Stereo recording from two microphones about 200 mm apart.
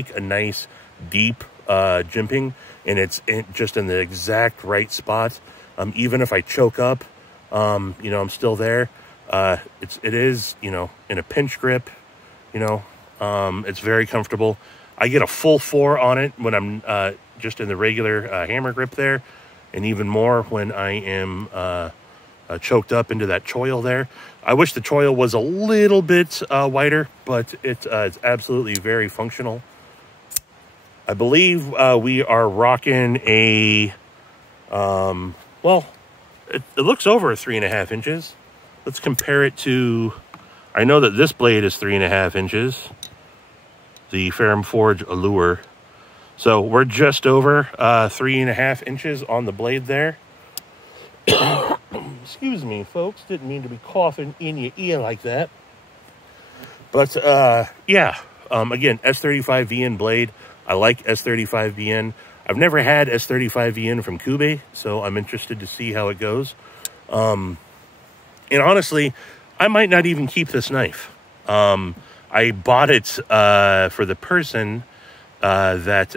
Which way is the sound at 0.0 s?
10° left (ahead or behind).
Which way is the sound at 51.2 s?
30° left (ahead or behind).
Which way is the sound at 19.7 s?
5° left (ahead or behind).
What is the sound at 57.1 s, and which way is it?
Speech, 20° left (ahead or behind).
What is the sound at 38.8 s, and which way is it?
Speech, 10° left (ahead or behind).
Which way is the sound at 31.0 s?
15° left (ahead or behind).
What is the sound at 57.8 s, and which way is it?
Speech, 5° left (ahead or behind).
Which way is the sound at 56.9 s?
20° left (ahead or behind).